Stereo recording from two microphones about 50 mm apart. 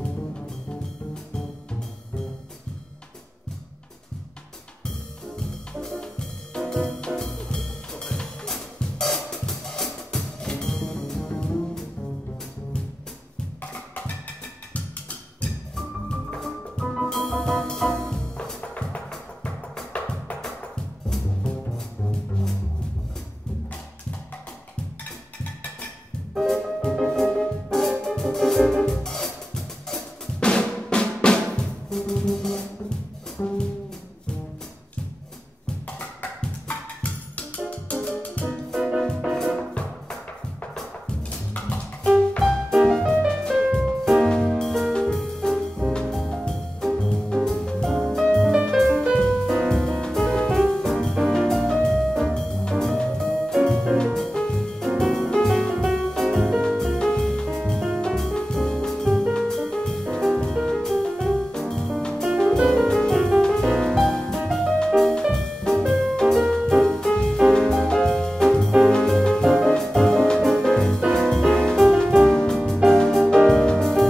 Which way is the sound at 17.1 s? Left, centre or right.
Centre.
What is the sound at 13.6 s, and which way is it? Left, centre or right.
Music, left.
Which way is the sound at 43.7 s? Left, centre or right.
Centre.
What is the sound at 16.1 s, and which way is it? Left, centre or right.
Music, centre.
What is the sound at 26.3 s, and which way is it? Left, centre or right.
Music, centre.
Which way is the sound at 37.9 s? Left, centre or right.
Left.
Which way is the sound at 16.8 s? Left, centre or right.
Centre.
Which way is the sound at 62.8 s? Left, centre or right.
Centre.